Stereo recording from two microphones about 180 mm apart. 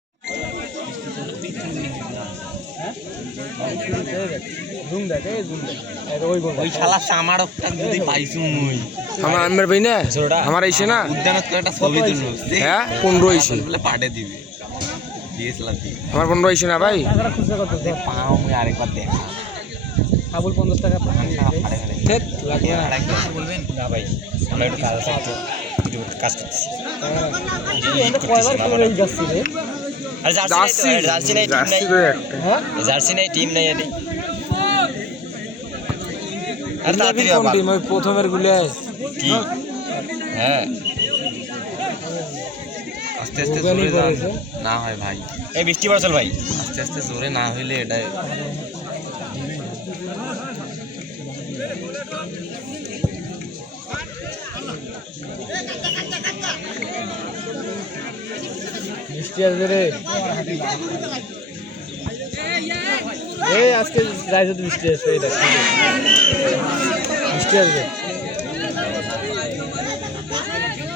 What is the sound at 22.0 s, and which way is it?
Speech, 40° left (ahead or behind).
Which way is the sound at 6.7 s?
70° right (ahead or behind).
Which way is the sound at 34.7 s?
80° right.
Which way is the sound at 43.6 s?
40° left (ahead or behind).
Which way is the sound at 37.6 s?
30° left (ahead or behind).